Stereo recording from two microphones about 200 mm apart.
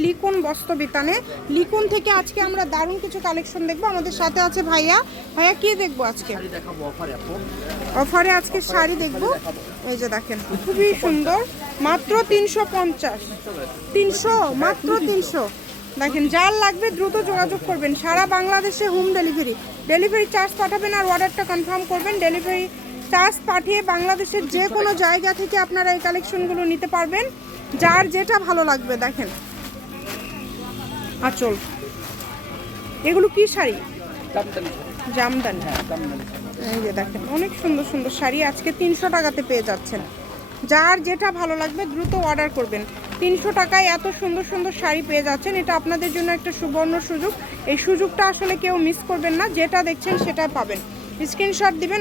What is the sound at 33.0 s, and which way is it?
Speech, 10° right (ahead or behind).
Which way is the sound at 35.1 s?
5° right (ahead or behind).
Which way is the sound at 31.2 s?
5° right (ahead or behind).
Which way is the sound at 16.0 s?
Centre (ahead or behind).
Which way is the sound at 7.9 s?
10° right (ahead or behind).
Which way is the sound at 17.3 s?
10° right (ahead or behind).